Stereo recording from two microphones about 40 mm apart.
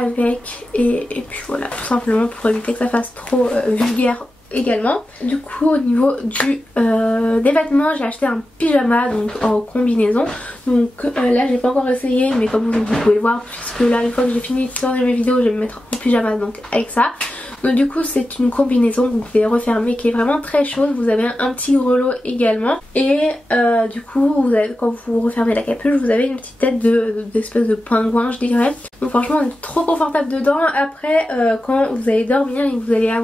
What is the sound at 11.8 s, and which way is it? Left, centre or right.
Speech, left.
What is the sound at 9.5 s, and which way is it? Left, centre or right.
Speech, left.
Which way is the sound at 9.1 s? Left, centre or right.
Centre.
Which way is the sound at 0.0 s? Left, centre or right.
Left.